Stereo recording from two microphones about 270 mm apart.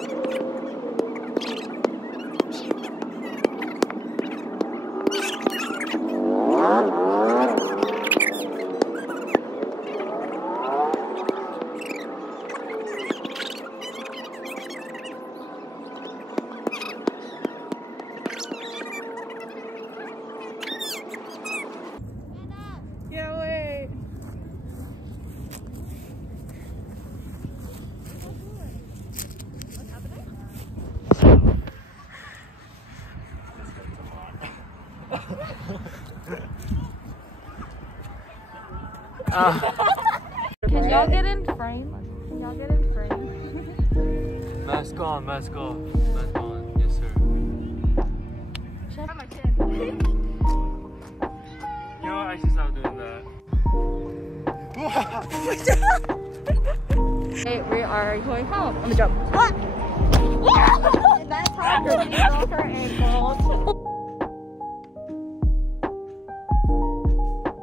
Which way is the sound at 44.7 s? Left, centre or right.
Centre.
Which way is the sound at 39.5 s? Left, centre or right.
Right.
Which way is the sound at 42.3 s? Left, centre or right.
Centre.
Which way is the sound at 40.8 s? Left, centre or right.
Centre.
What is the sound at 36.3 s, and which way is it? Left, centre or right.
Clip-clop, centre.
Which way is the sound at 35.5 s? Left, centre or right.
Right.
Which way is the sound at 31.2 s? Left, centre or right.
Left.